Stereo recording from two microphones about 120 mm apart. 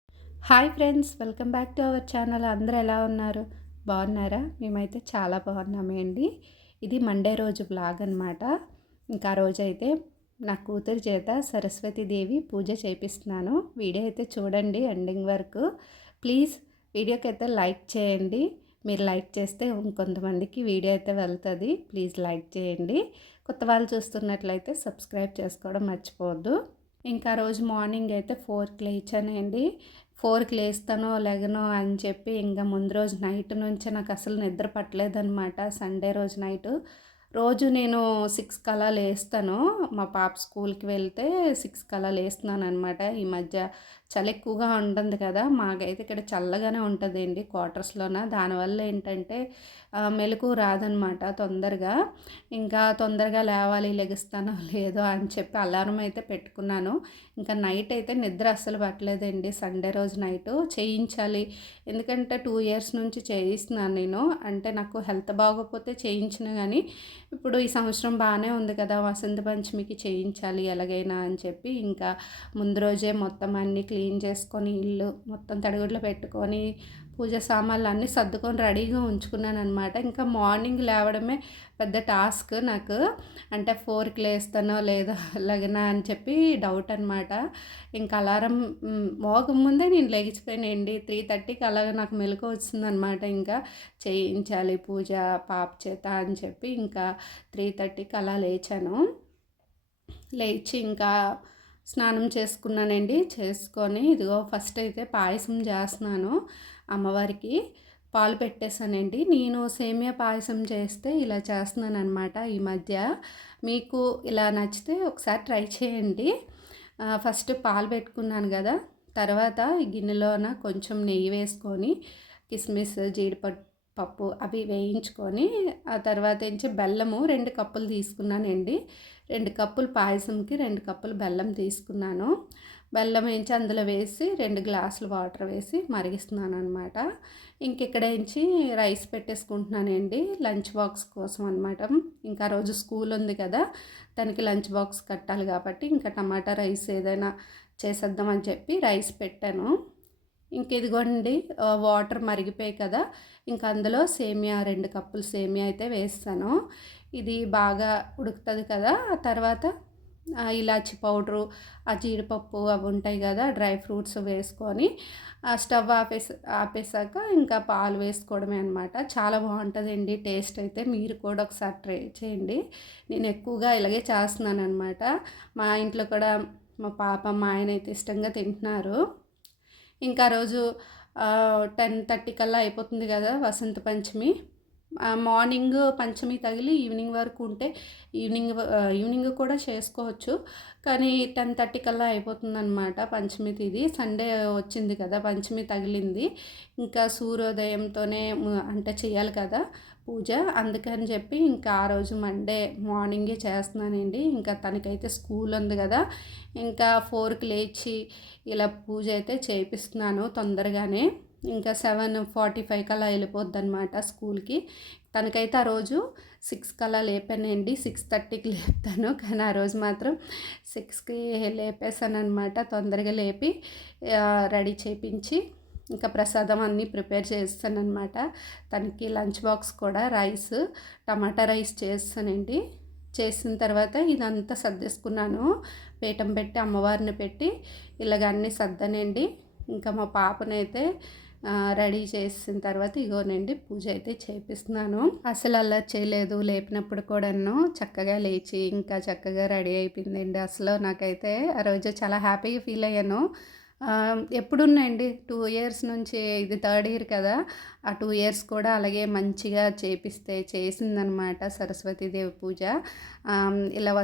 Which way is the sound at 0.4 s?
55° left (ahead or behind).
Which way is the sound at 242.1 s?
40° left (ahead or behind).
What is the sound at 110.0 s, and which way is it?
A woman's voice, 45° left (ahead or behind).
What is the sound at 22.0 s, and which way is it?
A woman's voice, 50° left (ahead or behind).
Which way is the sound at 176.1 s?
40° left (ahead or behind).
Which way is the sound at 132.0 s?
40° left (ahead or behind).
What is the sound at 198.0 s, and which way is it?
A woman's voice, 45° left (ahead or behind).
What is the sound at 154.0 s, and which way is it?
A woman's voice, 40° left (ahead or behind).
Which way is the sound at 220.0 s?
35° left (ahead or behind).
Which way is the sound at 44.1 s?
50° left (ahead or behind).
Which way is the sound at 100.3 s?
50° left (ahead or behind).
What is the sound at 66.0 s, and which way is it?
A woman's voice, 45° left (ahead or behind).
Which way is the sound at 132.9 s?
45° left (ahead or behind).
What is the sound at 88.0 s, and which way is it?
Speech, 45° left (ahead or behind).